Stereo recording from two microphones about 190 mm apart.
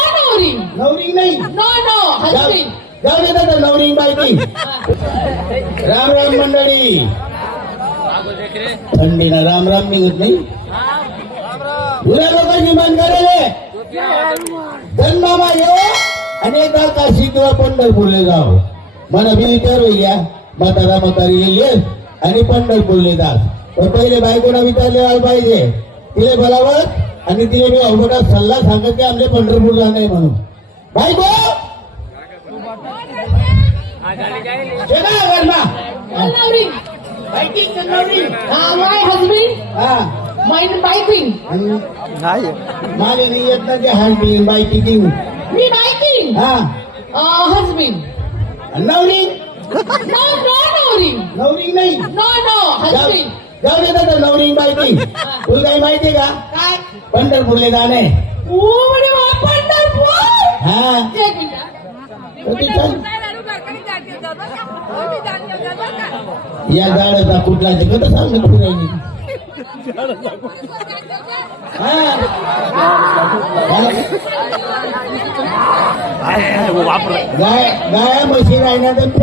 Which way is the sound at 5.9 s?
15° left (ahead or behind).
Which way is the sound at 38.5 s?
15° left (ahead or behind).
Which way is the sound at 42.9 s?
15° left (ahead or behind).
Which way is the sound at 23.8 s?
15° left (ahead or behind).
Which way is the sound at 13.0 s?
15° left (ahead or behind).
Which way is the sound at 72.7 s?
25° right (ahead or behind).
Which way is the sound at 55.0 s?
Centre (ahead or behind).